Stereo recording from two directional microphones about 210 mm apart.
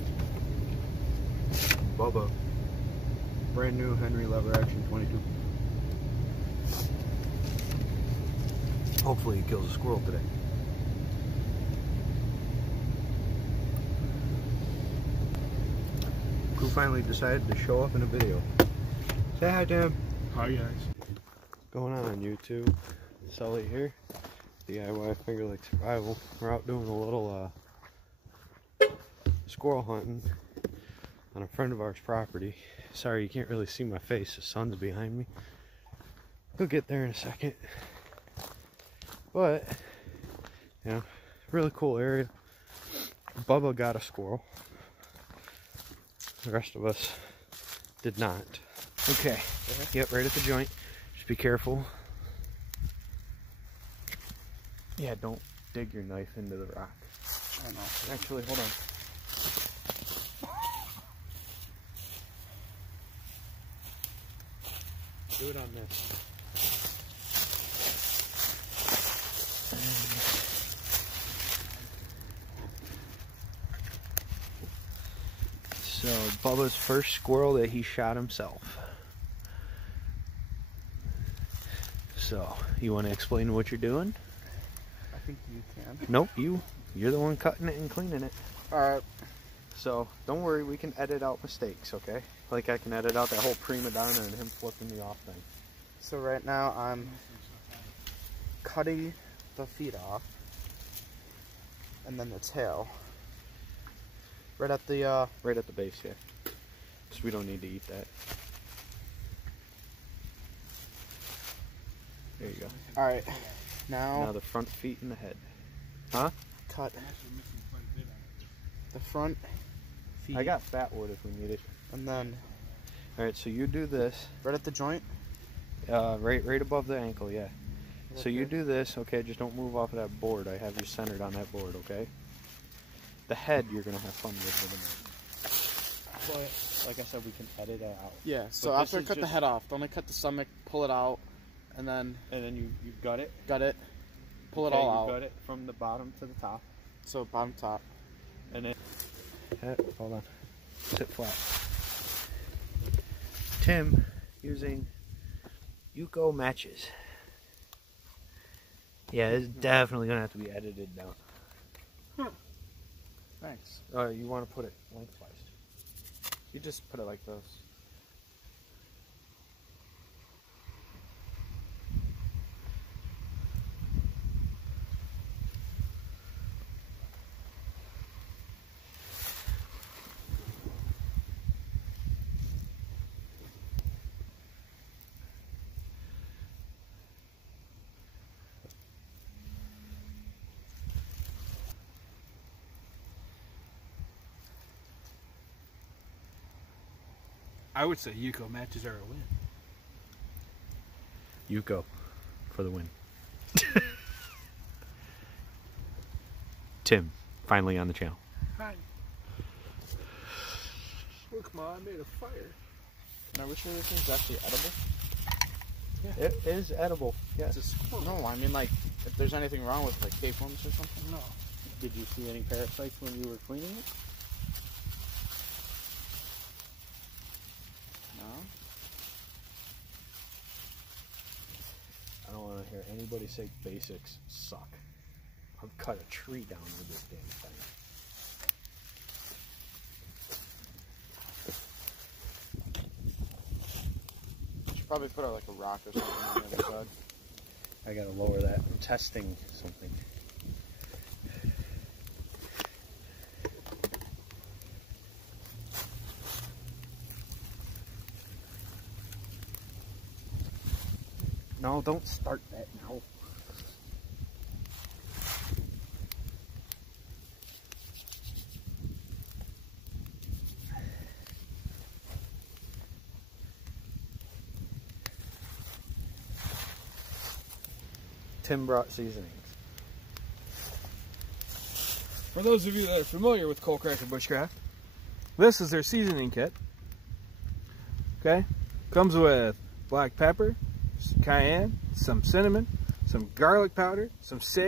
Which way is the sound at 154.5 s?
Centre (ahead or behind).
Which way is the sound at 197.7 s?
10° right (ahead or behind).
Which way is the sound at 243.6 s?
30° right (ahead or behind).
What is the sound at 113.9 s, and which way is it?
Speech, 20° right (ahead or behind).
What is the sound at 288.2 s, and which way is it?
Speech, 15° right (ahead or behind).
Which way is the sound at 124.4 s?
15° right (ahead or behind).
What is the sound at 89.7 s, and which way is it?
Speech, centre (ahead or behind).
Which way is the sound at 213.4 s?
25° left (ahead or behind).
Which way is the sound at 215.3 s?
20° left (ahead or behind).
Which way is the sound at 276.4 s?
10° right (ahead or behind).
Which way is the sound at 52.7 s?
5° left (ahead or behind).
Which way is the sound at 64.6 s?
30° right (ahead or behind).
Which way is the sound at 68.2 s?
25° right (ahead or behind).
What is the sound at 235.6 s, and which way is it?
Speech, centre (ahead or behind).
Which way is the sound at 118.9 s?
20° right (ahead or behind).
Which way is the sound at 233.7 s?
5° right (ahead or behind).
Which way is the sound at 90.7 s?
Centre (ahead or behind).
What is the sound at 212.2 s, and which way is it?
Speech, 5° right (ahead or behind).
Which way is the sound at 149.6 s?
15° right (ahead or behind).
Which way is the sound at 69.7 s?
35° right (ahead or behind).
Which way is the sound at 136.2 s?
25° right (ahead or behind).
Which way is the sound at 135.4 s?
25° right (ahead or behind).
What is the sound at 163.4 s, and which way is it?
Speech, 15° left (ahead or behind).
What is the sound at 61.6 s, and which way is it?
Rub, 30° right (ahead or behind).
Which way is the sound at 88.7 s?
15° right (ahead or behind).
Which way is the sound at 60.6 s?
30° right (ahead or behind).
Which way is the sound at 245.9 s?
25° right (ahead or behind).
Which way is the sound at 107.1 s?
Centre (ahead or behind).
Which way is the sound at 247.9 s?
50° right (ahead or behind).